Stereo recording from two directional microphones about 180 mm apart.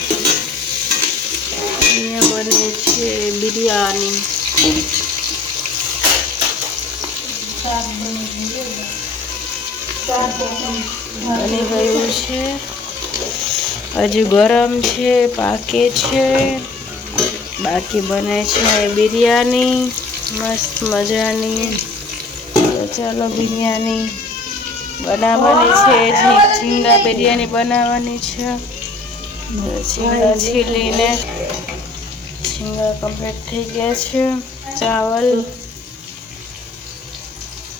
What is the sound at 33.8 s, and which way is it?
Speech, 10° left (ahead or behind).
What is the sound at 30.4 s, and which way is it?
Speech, centre (ahead or behind).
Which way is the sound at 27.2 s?
5° left (ahead or behind).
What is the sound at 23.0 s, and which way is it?
Speech, 20° left (ahead or behind).